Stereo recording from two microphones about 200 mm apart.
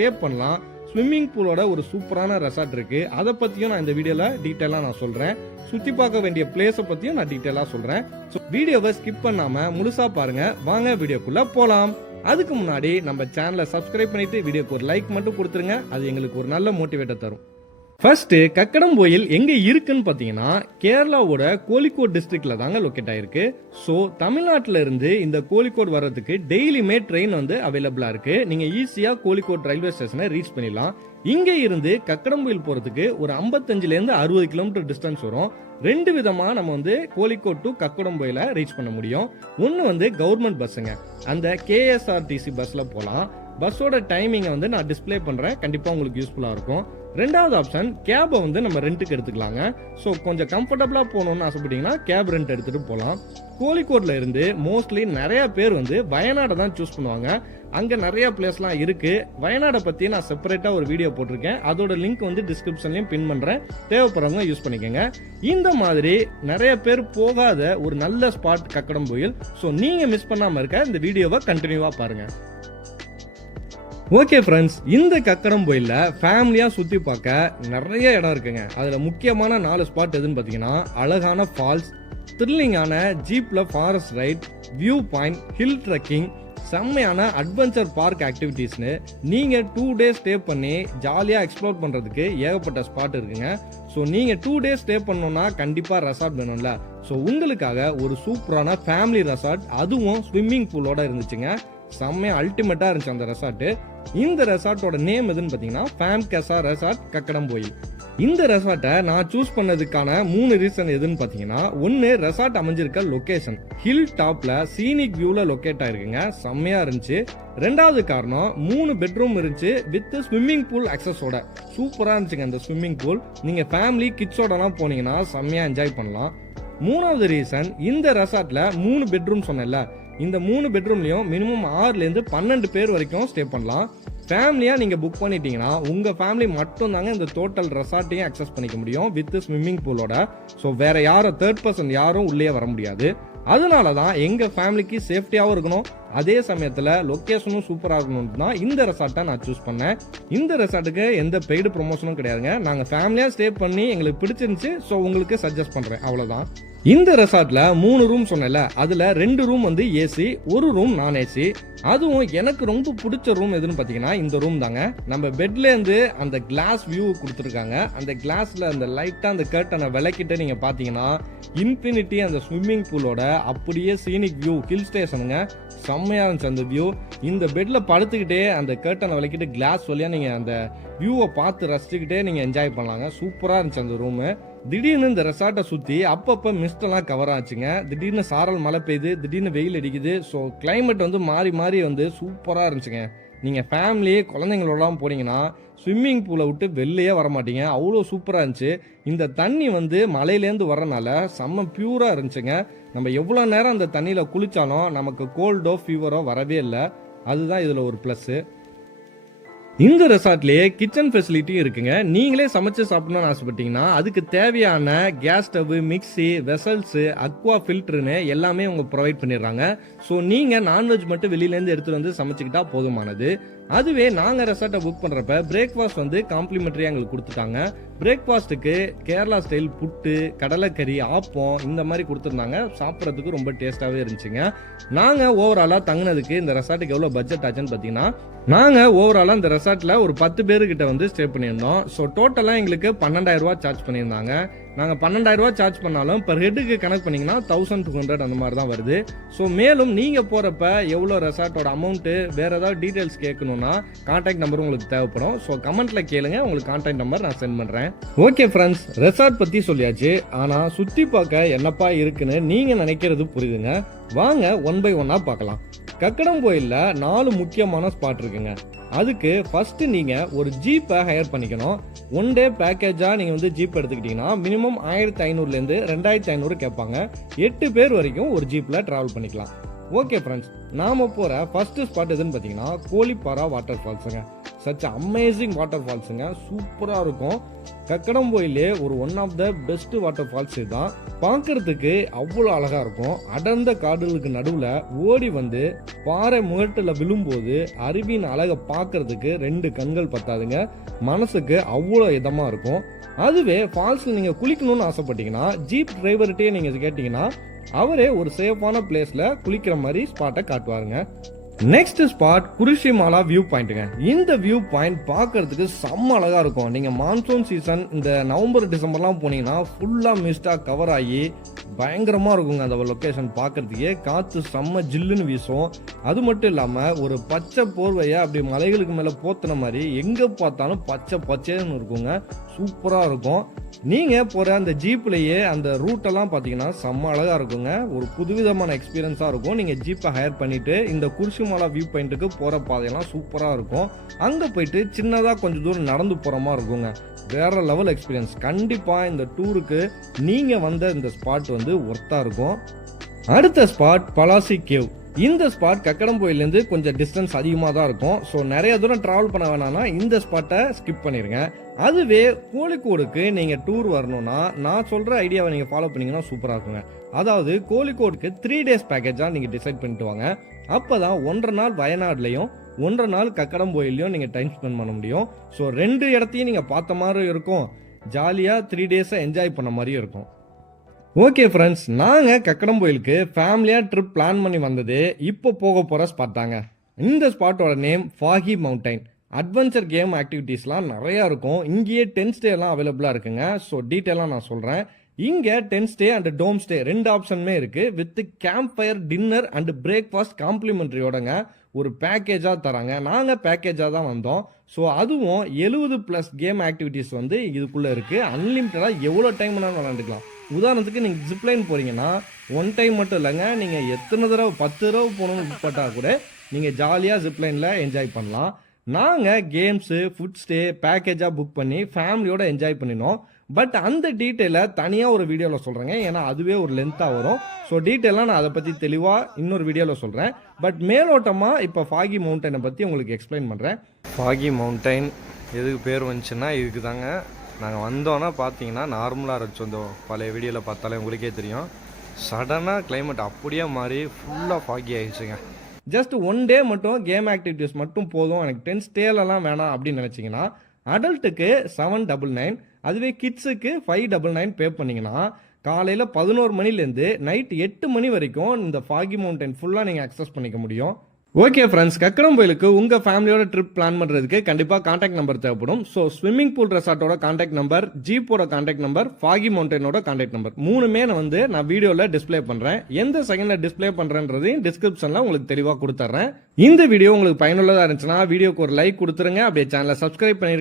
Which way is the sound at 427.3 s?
25° right (ahead or behind).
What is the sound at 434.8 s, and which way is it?
Speech, centre (ahead or behind).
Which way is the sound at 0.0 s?
40° right (ahead or behind).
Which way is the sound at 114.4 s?
40° right (ahead or behind).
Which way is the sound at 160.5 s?
35° right (ahead or behind).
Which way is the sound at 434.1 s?
Centre (ahead or behind).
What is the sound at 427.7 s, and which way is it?
A man's voice, 40° right (ahead or behind).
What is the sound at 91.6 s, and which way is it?
A man's voice, 35° right (ahead or behind).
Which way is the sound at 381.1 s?
40° right (ahead or behind).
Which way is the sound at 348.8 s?
35° right (ahead or behind).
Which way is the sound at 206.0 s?
35° right (ahead or behind).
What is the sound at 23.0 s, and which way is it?
Speech, 40° right (ahead or behind).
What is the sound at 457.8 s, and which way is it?
Speech, 40° right (ahead or behind).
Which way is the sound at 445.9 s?
40° right (ahead or behind).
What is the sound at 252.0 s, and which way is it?
Speech, 40° right (ahead or behind).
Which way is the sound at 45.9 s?
35° right (ahead or behind).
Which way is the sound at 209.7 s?
40° right (ahead or behind).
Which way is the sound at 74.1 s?
40° right (ahead or behind).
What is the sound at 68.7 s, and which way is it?
Speech, 40° right (ahead or behind).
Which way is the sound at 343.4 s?
40° right (ahead or behind).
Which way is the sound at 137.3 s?
40° right (ahead or behind).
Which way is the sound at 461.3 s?
40° right (ahead or behind).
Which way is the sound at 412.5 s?
35° right (ahead or behind).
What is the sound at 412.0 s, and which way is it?
Speech, 45° right (ahead or behind).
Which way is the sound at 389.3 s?
35° right (ahead or behind).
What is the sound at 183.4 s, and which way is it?
Speech, 35° right (ahead or behind).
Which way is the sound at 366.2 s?
40° right (ahead or behind).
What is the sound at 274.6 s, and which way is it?
Speech, 30° right (ahead or behind).